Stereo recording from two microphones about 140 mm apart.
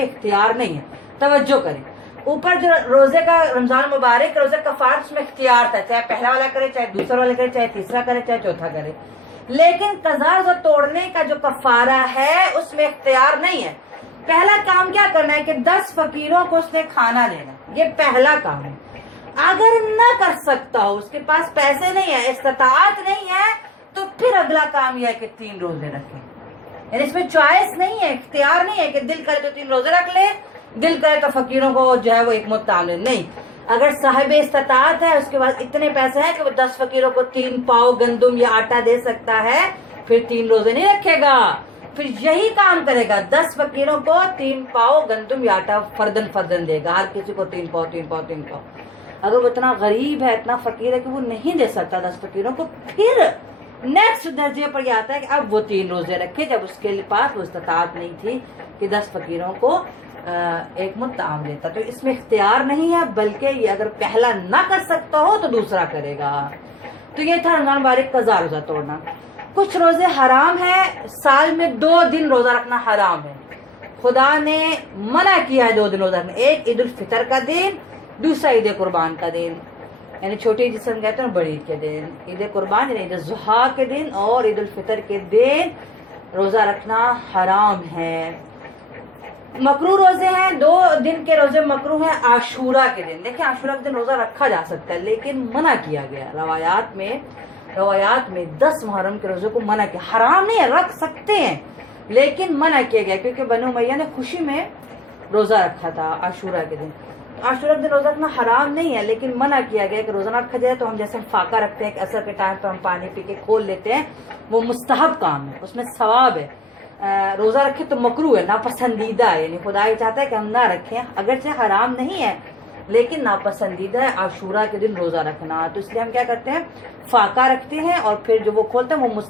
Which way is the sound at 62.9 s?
30° right (ahead or behind).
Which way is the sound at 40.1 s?
40° right (ahead or behind).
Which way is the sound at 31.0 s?
30° right (ahead or behind).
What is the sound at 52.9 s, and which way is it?
A woman's voice, 45° right (ahead or behind).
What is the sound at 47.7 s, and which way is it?
A woman's voice, 35° right (ahead or behind).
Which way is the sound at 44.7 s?
35° right (ahead or behind).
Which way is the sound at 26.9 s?
15° right (ahead or behind).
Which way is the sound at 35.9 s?
35° right (ahead or behind).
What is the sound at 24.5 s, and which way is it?
A woman's voice, 25° right (ahead or behind).